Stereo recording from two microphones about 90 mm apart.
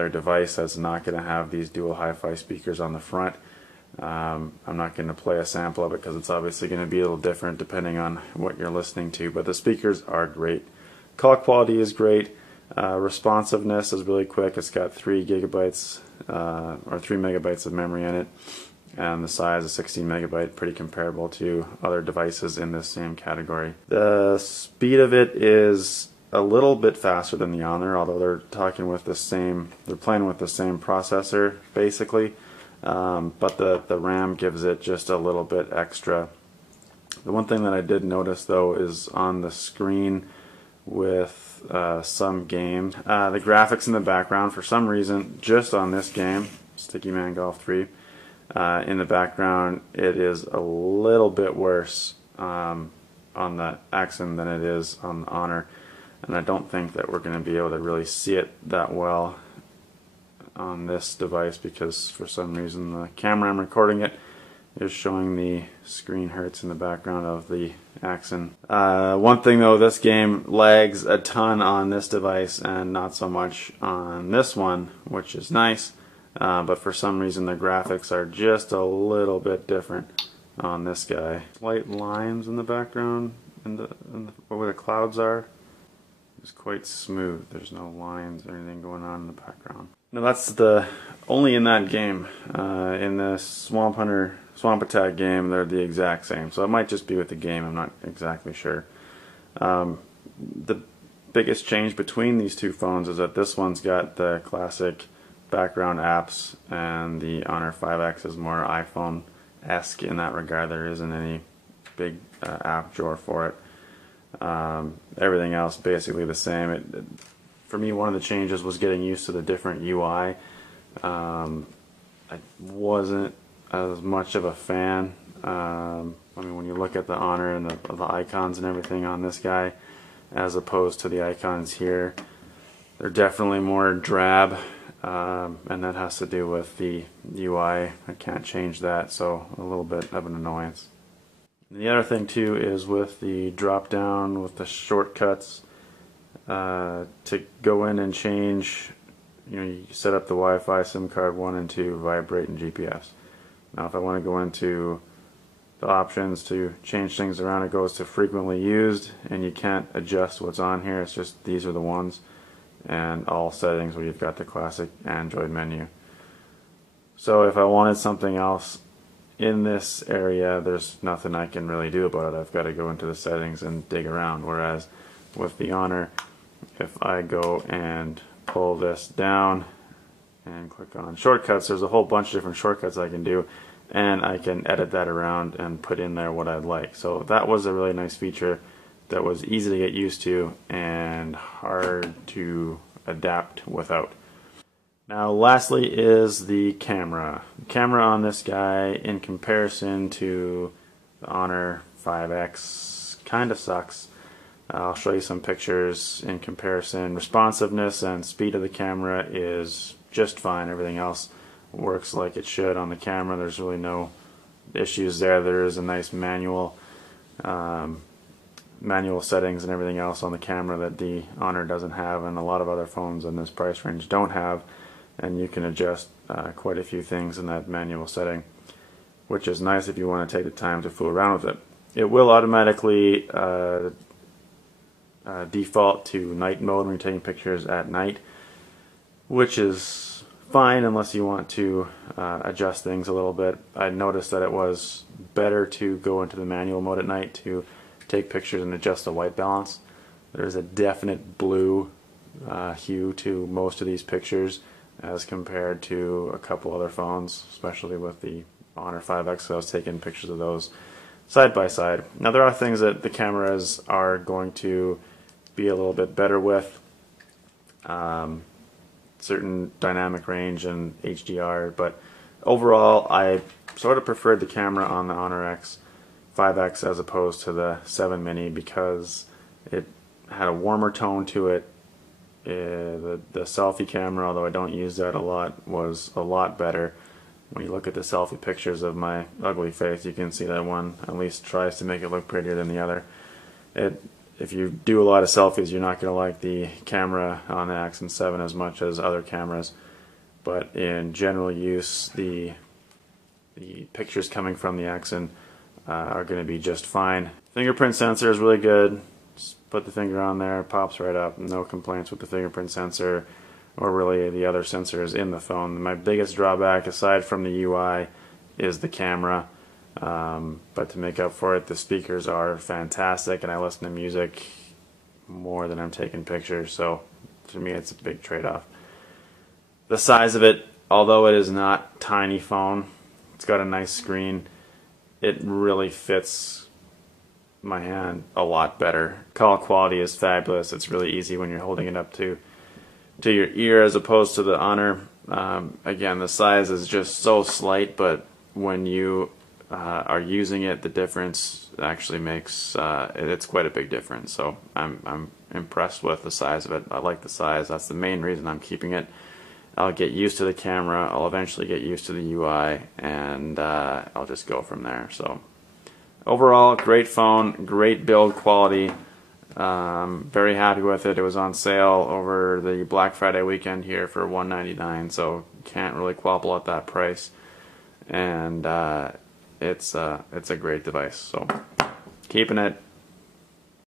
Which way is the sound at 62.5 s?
15° left (ahead or behind).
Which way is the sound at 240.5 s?
30° left (ahead or behind).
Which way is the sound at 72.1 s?
20° left (ahead or behind).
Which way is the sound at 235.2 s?
30° left (ahead or behind).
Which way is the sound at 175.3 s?
20° left (ahead or behind).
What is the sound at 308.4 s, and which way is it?
Speech, 20° left (ahead or behind).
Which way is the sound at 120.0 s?
40° left (ahead or behind).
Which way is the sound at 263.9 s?
30° left (ahead or behind).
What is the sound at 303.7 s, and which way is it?
Speech, 20° left (ahead or behind).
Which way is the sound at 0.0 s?
20° left (ahead or behind).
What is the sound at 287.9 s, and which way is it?
Speech, 25° left (ahead or behind).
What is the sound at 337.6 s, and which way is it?
Speech, 20° left (ahead or behind).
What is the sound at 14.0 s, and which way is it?
Speech, 25° left (ahead or behind).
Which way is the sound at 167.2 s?
35° left (ahead or behind).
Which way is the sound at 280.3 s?
25° left (ahead or behind).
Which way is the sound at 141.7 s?
25° left (ahead or behind).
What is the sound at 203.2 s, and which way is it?
Speech, 15° left (ahead or behind).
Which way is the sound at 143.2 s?
20° left (ahead or behind).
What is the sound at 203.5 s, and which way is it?
Speech, 30° left (ahead or behind).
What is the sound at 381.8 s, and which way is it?
Chop, 5° left (ahead or behind).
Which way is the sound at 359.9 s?
20° left (ahead or behind).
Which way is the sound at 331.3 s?
35° left (ahead or behind).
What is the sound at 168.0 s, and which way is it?
Speech, 30° left (ahead or behind).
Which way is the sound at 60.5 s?
25° left (ahead or behind).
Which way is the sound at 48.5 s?
20° left (ahead or behind).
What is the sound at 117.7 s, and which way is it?
Speech, 30° left (ahead or behind).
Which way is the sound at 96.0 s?
20° left (ahead or behind).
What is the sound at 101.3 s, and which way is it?
Speech, 20° left (ahead or behind).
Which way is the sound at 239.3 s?
20° left (ahead or behind).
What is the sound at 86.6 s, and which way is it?
Speech, 20° left (ahead or behind).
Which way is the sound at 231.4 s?
25° left (ahead or behind).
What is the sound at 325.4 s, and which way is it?
Speech, 20° left (ahead or behind).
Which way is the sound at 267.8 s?
25° left (ahead or behind).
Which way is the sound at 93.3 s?
35° left (ahead or behind).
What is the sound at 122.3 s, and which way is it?
Speech, 20° left (ahead or behind).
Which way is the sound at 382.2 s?
20° left (ahead or behind).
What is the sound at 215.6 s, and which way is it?
Speech, 35° left (ahead or behind).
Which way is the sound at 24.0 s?
25° left (ahead or behind).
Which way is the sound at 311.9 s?
25° left (ahead or behind).